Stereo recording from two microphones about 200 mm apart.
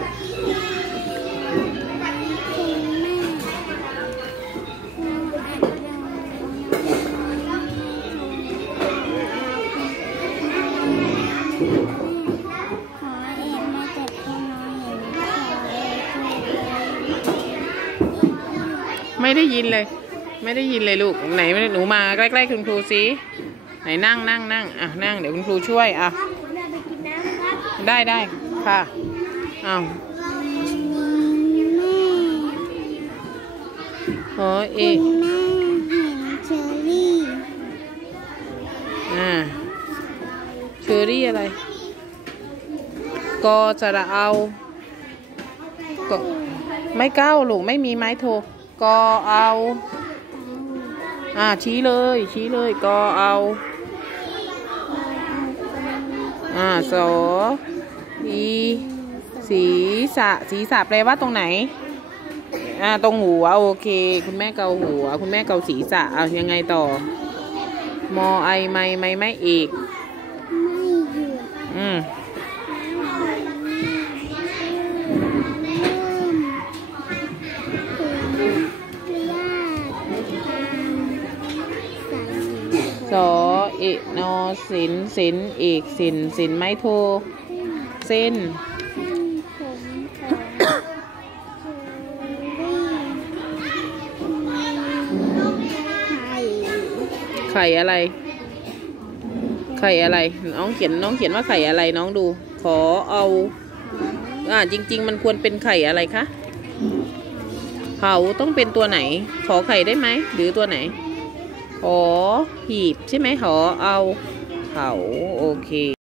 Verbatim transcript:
ไม่ได้ยินเลยไม่ได้ยินเลยลูกไหนหนูมาใกล้ๆคุณครูสิไหนนั่งนั่งนั่งอ่ะนั่งเดี๋ยวคุณครูช่วยอ่ะได้ได้ค่ะอ้าวโอ้เอเชอรี่อ่าเชอรี่อะไรก็จะเอาก็ไม่เก้าลูกไม่มีไม้โทก็เอาอ่าชี้เลยชี้เลยก็เอาอ่าโสอีศีรษะศีรษะแปลว่าตรงไหนอ่าตรงหัวโอเคคุณแม่เกาหัวคุณแม่เกาศีรษะเอายังไงต่อมอไอไม่ไม่ไม่อีกอืมสอเอกนอสินสินเอกสินสินไม้โทเส้นไข่อะไรไข่อะไรน้องเขียนน้องเขียนว่าไข่อะไรน้องดูขอเอาอ่าจริงๆมันควรเป็นไข่อะไรคะเผาต้องเป็นตัวไหนขอไข่ได้ไหมหรือตัวไหนขอหีบใช่ไหมขอเอาเผาโอเค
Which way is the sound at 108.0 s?
Centre (ahead or behind).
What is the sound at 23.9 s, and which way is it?
Speech, centre (ahead or behind).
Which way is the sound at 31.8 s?
20° left (ahead or behind).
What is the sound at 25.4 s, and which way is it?
Speech, 10° left (ahead or behind).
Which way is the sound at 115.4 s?
Centre (ahead or behind).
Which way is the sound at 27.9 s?
15° left (ahead or behind).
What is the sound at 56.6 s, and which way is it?
Speech, 10° left (ahead or behind).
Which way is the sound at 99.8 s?
15° left (ahead or behind).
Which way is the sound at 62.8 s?
5° left (ahead or behind).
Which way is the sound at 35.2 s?
15° left (ahead or behind).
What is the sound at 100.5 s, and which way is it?
Speech, 5° right (ahead or behind).